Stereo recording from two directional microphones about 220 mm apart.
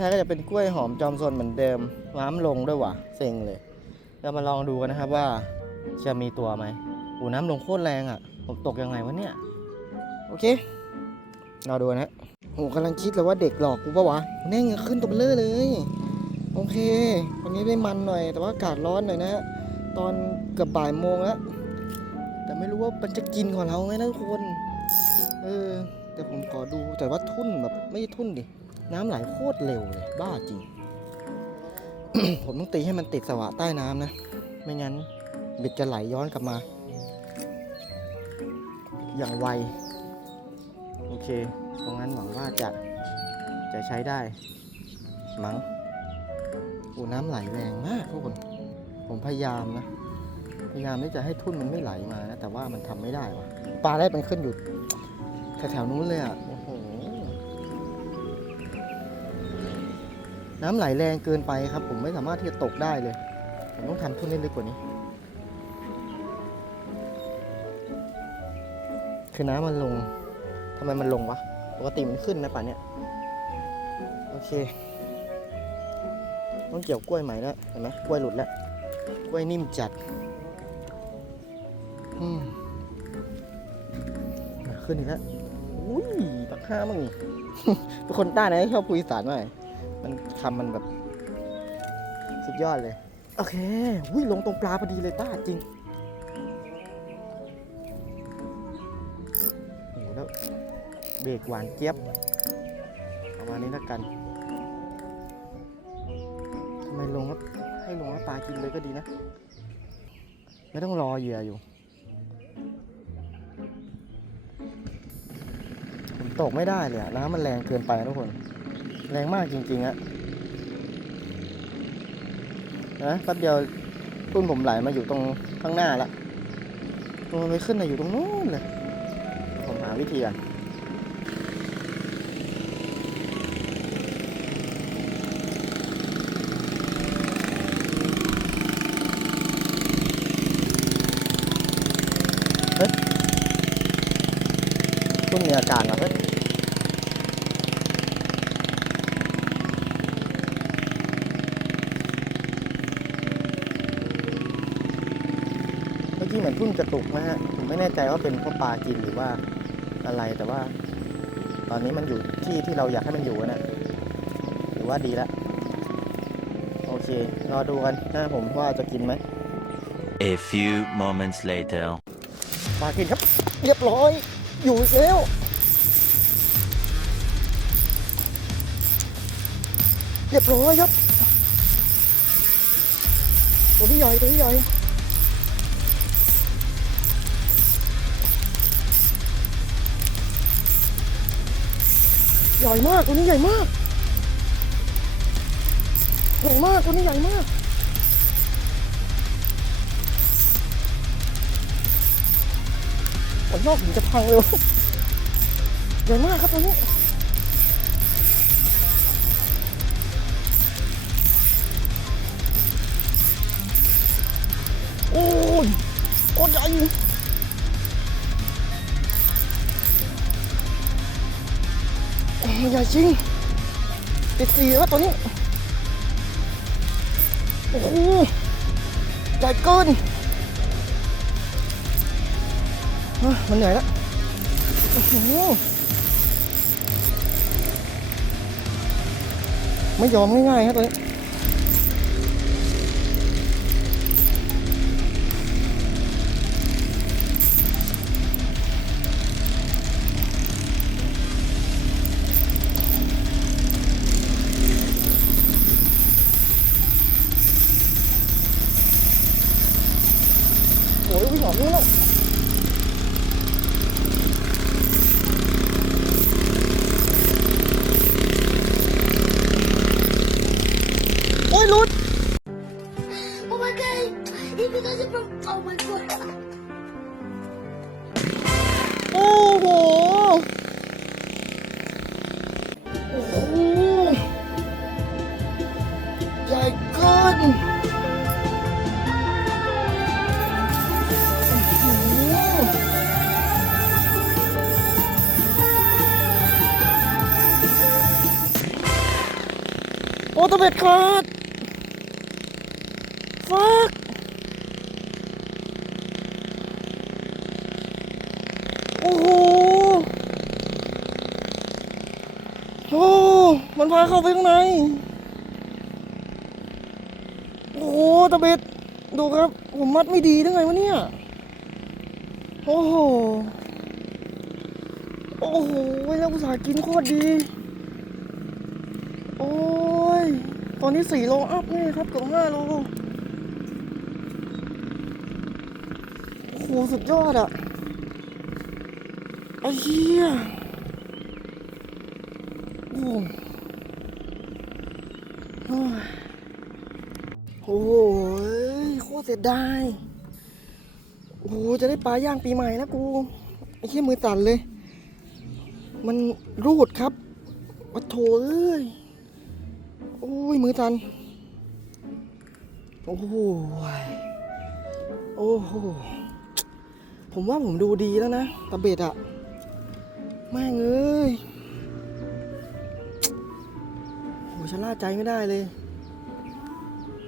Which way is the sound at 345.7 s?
5° right (ahead or behind).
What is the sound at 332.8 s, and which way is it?
Vehicle, 5° left (ahead or behind).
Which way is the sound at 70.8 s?
5° right (ahead or behind).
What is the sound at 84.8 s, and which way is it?
Speech, 10° left (ahead or behind).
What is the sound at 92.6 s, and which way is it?
Speech, 15° left (ahead or behind).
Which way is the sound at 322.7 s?
5° left (ahead or behind).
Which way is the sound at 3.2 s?
15° right (ahead or behind).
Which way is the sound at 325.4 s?
Centre (ahead or behind).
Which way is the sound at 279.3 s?
10° left (ahead or behind).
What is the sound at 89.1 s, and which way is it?
Speech, 5° right (ahead or behind).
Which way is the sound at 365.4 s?
10° right (ahead or behind).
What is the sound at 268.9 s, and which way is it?
Vehicle, centre (ahead or behind).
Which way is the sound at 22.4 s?
Centre (ahead or behind).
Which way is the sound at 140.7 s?
55° right (ahead or behind).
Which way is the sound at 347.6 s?
10° right (ahead or behind).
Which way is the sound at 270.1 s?
25° left (ahead or behind).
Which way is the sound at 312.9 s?
5° right (ahead or behind).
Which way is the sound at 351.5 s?
5° right (ahead or behind).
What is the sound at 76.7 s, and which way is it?
Speech, 10° left (ahead or behind).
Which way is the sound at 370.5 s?
5° right (ahead or behind).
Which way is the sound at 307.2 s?
30° left (ahead or behind).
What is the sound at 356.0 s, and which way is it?
A woman's voice, 5° right (ahead or behind).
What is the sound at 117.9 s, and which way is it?
Speech, 10° left (ahead or behind).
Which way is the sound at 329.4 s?
10° right (ahead or behind).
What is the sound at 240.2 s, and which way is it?
Speech, 10° right (ahead or behind).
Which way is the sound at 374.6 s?
5° right (ahead or behind).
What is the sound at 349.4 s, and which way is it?
Speech, 10° right (ahead or behind).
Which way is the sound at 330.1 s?
10° right (ahead or behind).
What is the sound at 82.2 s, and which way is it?
Music, centre (ahead or behind).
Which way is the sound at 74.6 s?
10° left (ahead or behind).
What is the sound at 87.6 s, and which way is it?
Speech, 5° left (ahead or behind).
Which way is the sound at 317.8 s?
10° right (ahead or behind).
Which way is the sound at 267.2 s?
Centre (ahead or behind).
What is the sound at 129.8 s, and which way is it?
Speech, 10° left (ahead or behind).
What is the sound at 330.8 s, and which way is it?
Speech, 10° right (ahead or behind).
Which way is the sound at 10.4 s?
Centre (ahead or behind).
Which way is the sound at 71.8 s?
15° left (ahead or behind).